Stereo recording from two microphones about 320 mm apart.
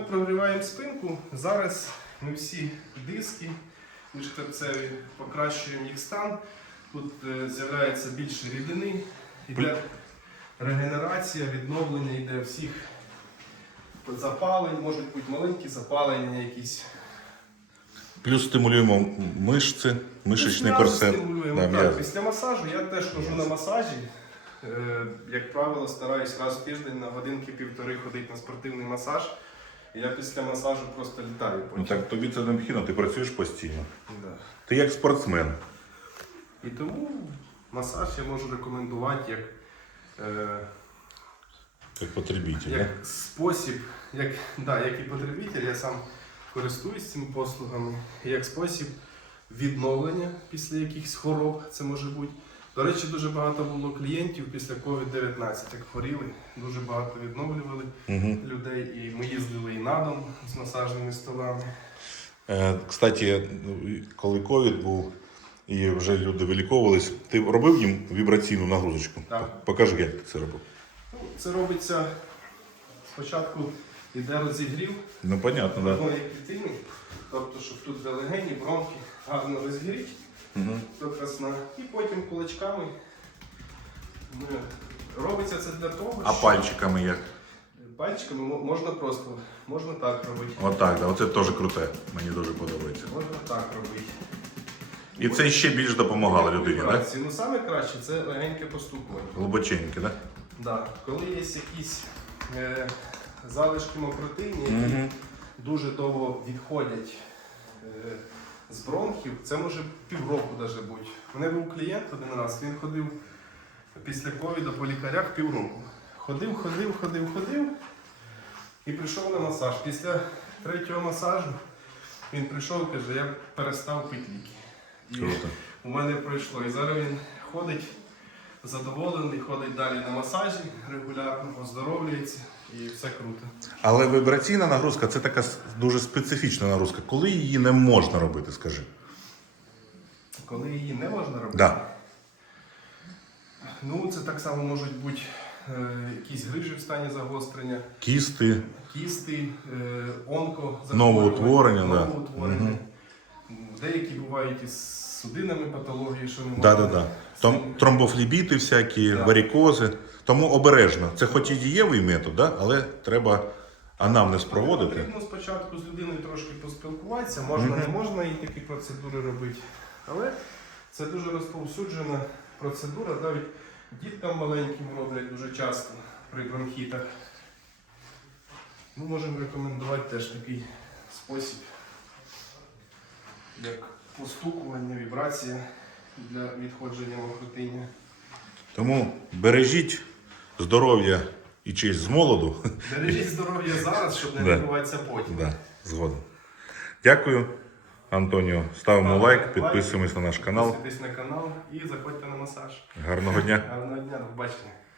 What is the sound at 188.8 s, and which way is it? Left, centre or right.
Speech, centre.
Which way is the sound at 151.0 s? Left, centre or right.
Centre.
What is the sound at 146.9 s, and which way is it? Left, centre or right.
Speech, centre.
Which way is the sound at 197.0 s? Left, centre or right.
Centre.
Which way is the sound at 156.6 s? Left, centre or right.
Centre.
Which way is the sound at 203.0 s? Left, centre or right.
Centre.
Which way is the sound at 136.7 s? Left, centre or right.
Centre.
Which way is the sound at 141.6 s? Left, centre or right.
Centre.